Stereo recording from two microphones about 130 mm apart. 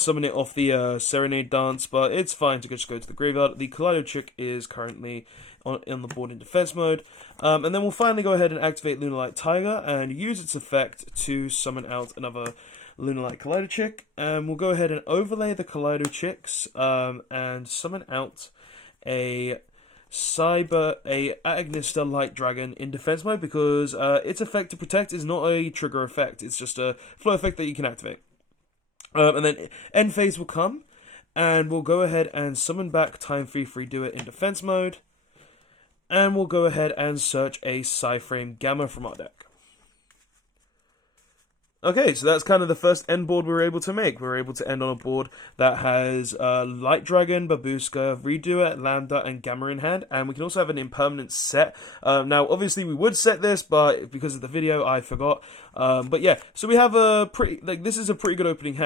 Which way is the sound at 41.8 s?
35° left (ahead or behind).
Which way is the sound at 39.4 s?
35° left (ahead or behind).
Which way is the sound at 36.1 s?
50° left (ahead or behind).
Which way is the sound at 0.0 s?
50° left (ahead or behind).